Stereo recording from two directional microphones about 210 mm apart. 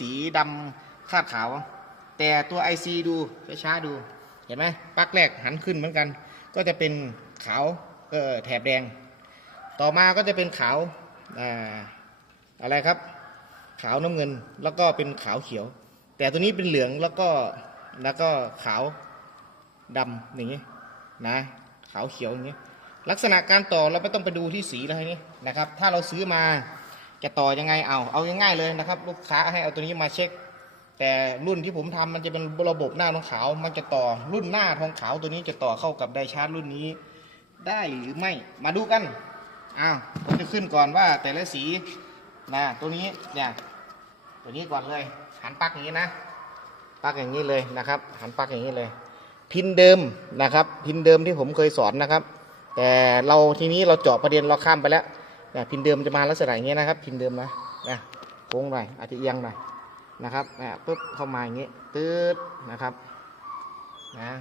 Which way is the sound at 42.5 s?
20° right (ahead or behind).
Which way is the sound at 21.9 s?
40° right (ahead or behind).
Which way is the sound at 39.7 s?
50° right (ahead or behind).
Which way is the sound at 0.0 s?
15° right (ahead or behind).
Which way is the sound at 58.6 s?
20° right (ahead or behind).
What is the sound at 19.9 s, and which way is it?
A man's voice, 40° right (ahead or behind).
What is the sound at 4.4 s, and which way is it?
A man's voice, 30° right (ahead or behind).